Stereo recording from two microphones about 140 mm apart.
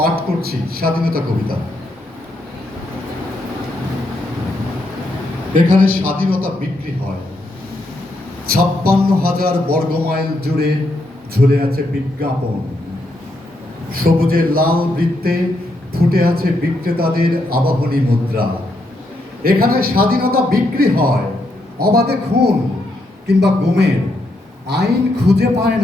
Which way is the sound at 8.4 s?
90° right.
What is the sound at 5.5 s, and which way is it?
A man's voice, 90° right.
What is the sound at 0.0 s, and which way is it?
A man's voice, 90° right.